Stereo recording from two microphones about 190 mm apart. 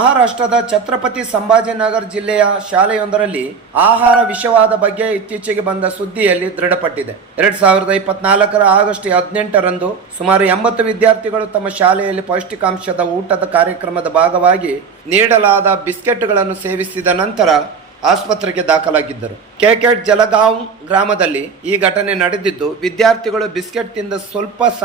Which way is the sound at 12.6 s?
5° right (ahead or behind).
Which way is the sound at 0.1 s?
5° right (ahead or behind).